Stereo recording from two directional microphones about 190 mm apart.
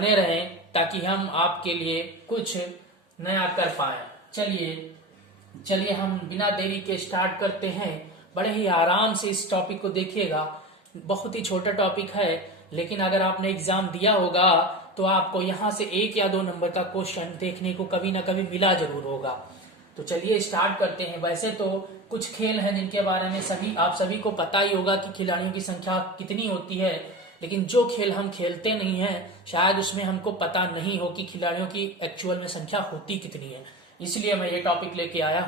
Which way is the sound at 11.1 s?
30° left (ahead or behind).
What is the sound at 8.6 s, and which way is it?
Speech, 25° left (ahead or behind).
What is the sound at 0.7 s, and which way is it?
Speech, 30° left (ahead or behind).